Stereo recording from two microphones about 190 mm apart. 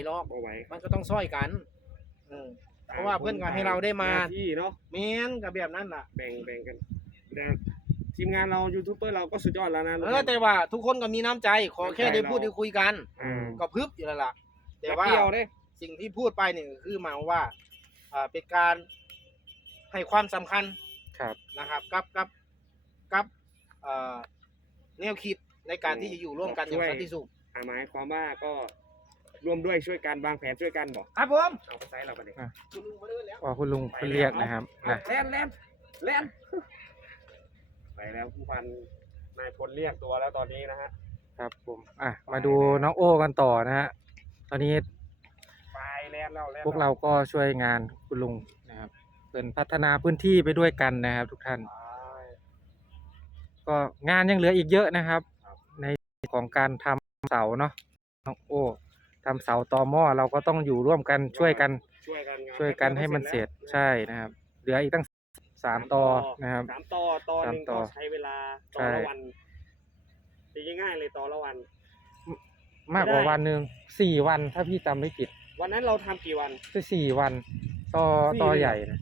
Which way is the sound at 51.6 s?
15° right (ahead or behind).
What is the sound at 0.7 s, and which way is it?
Speech, 5° left (ahead or behind).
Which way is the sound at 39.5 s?
55° right (ahead or behind).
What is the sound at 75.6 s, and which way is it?
Speech, 45° right (ahead or behind).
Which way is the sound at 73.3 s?
20° right (ahead or behind).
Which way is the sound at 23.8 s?
Centre (ahead or behind).